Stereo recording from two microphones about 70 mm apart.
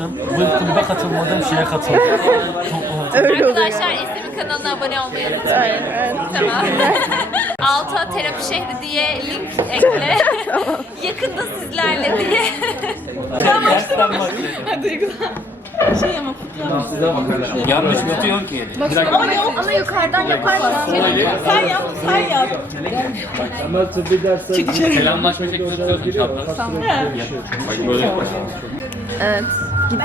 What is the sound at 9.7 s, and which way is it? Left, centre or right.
A woman's voice, left.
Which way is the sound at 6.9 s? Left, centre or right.
Left.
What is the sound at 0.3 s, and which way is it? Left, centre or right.
Speech, right.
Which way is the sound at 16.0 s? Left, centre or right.
Left.